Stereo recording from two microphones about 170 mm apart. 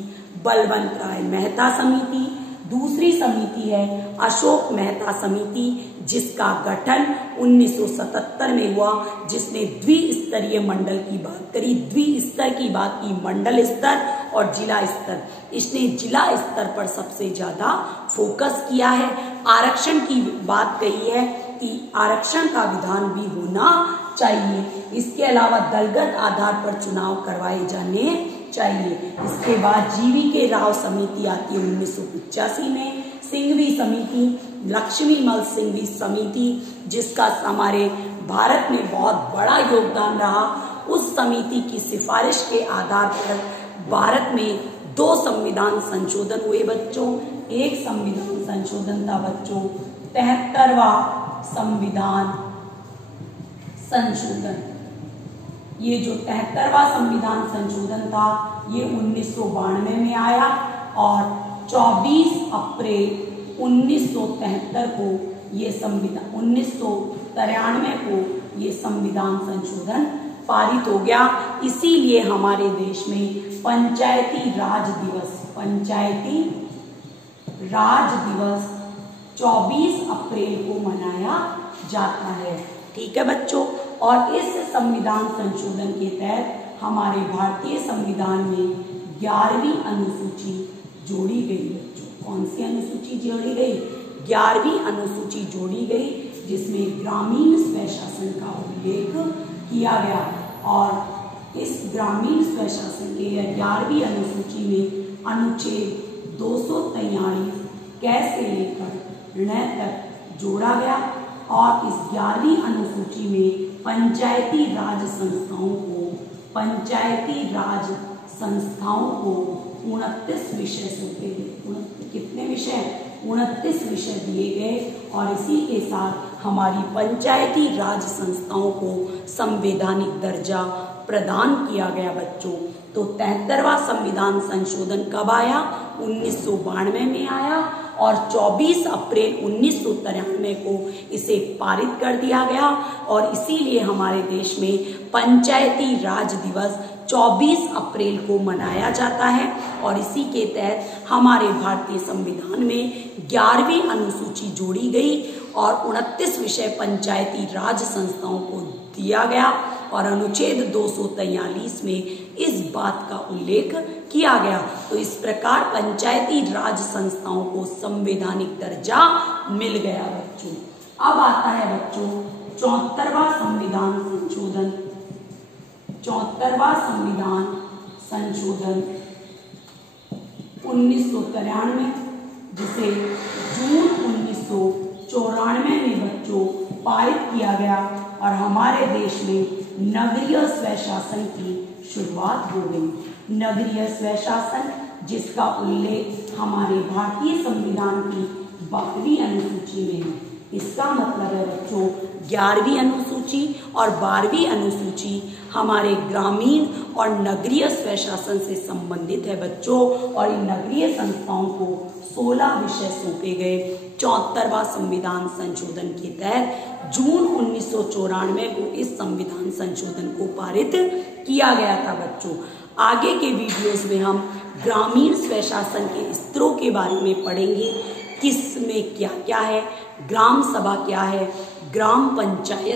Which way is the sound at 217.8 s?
5° right (ahead or behind).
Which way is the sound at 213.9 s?
5° right (ahead or behind).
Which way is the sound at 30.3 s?
20° right (ahead or behind).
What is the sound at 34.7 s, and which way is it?
A woman's voice, 20° right (ahead or behind).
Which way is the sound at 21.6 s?
15° right (ahead or behind).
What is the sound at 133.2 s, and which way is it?
A woman's voice, centre (ahead or behind).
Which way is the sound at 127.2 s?
15° right (ahead or behind).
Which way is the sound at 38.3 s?
20° left (ahead or behind).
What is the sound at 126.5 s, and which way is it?
A woman's voice, 5° left (ahead or behind).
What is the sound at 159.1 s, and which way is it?
A woman's voice, centre (ahead or behind).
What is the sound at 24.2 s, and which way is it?
A woman's voice, 15° right (ahead or behind).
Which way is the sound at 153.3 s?
Centre (ahead or behind).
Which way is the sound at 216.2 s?
Centre (ahead or behind).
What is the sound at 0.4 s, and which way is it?
A woman's voice, 15° right (ahead or behind).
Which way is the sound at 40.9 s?
10° left (ahead or behind).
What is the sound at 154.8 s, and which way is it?
A woman's voice, centre (ahead or behind).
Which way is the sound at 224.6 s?
Centre (ahead or behind).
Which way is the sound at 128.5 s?
5° right (ahead or behind).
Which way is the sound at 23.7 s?
20° right (ahead or behind).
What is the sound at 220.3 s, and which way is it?
A woman's voice, centre (ahead or behind).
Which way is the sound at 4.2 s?
15° right (ahead or behind).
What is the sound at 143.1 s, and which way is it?
A woman's voice, 5° left (ahead or behind).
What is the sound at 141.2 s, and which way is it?
A woman's voice, 5° right (ahead or behind).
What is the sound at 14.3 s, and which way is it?
A woman's voice, 10° left (ahead or behind).